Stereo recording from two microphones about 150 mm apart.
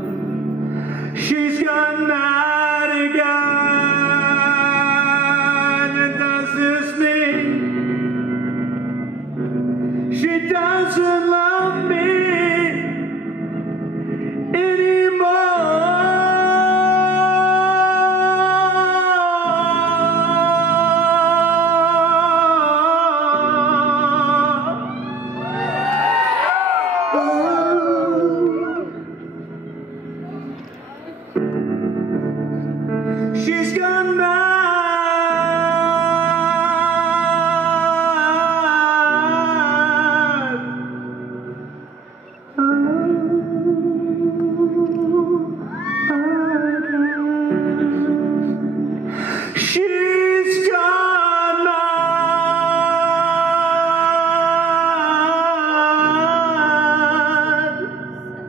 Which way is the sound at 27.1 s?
Centre (ahead or behind).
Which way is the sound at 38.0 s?
15° right (ahead or behind).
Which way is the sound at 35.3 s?
15° right (ahead or behind).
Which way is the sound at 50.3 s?
10° right (ahead or behind).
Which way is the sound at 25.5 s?
Centre (ahead or behind).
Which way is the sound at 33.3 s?
15° right (ahead or behind).